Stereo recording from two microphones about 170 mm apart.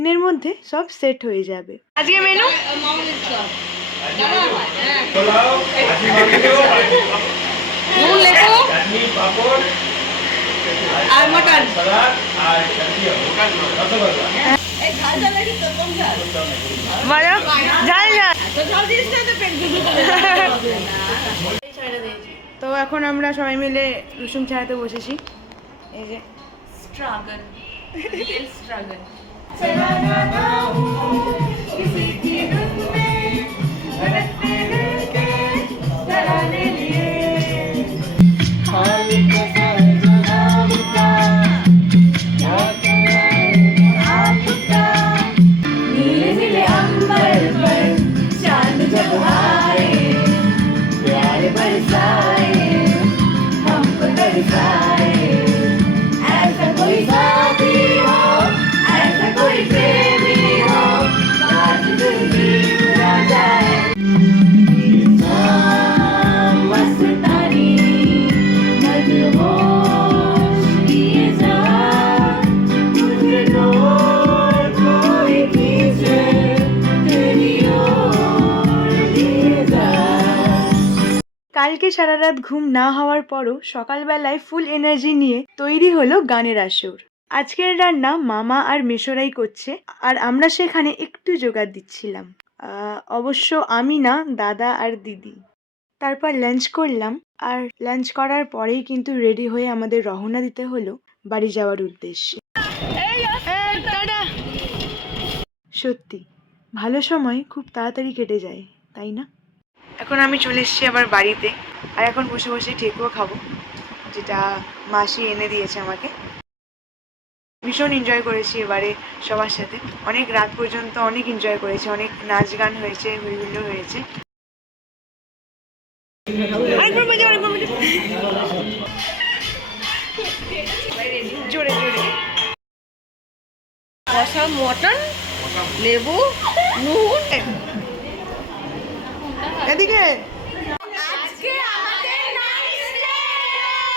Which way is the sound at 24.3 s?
10° right (ahead or behind).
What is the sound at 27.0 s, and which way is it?
A woman's voice, 40° right (ahead or behind).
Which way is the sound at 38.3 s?
75° right (ahead or behind).